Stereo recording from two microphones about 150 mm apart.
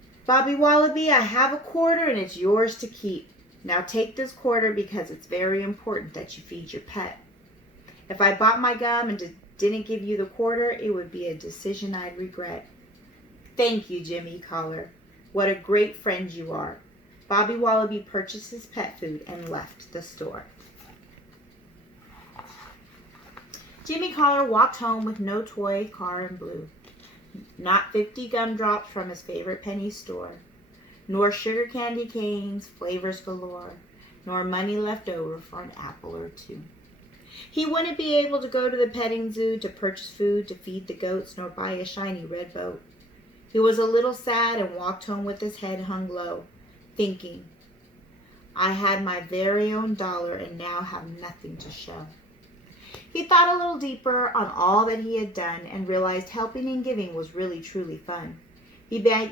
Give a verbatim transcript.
Bobby Wallaby, I have a quarter and it's yours to keep. Now take this quarter because it's very important that you feed your pet. If I bought my gum and did, didn't give you the quarter, it would be a decision I'd regret. Thank you, Jimmy Collar. What a great friend you are. Bobby Wallaby purchased his pet food and left the store. Jimmy Collar walked home with no toy car in blue, not fifty gumdrops from his favorite penny store, nor sugar candy canes, flavors galore, nor money left over for an apple or two. He wouldn't be able to go to the petting zoo to purchase food to feed the goats, nor buy a shiny red boat. He was a little sad and walked home with his head hung low, thinking, I had my very own dollar and now have nothing to show. He thought a little deeper on all that he had done and realized helping and giving was really truly fun. He began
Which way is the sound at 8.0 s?
25° left (ahead or behind).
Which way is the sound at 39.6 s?
30° left (ahead or behind).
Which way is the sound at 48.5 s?
40° left (ahead or behind).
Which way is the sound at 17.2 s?
25° left (ahead or behind).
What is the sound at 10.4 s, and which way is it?
Speech, 25° left (ahead or behind).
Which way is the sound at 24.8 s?
15° left (ahead or behind).